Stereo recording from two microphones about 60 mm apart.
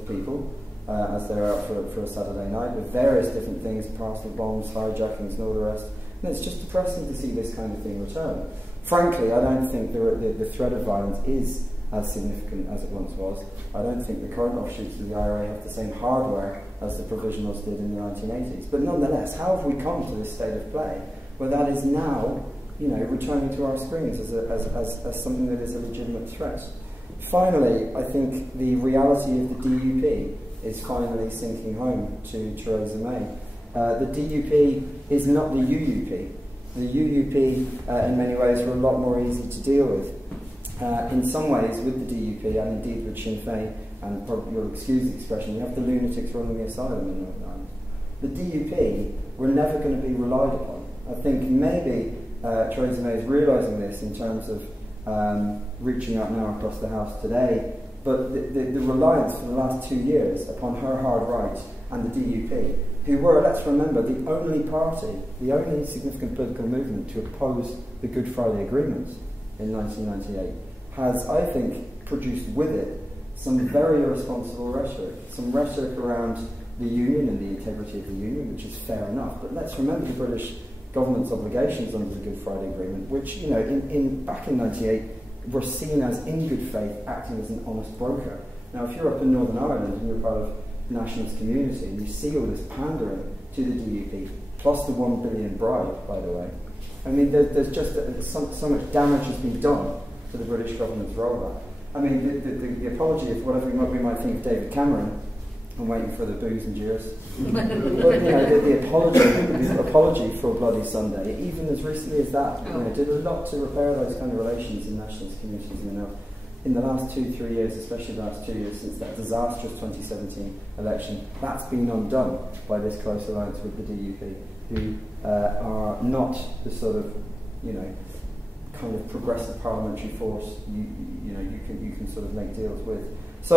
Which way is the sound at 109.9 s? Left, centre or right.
Right.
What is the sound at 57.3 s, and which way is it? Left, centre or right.
A man's voice, right.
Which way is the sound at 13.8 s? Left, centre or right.
Right.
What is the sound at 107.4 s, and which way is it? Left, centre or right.
Speech, left.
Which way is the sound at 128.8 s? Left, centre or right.
Right.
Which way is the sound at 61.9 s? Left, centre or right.
Right.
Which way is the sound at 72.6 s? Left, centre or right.
Right.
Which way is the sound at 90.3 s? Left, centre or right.
Right.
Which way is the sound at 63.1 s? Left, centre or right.
Right.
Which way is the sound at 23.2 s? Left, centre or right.
Right.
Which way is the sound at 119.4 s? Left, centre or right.
Right.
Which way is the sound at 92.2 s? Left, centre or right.
Centre.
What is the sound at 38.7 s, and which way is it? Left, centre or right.
Speech, right.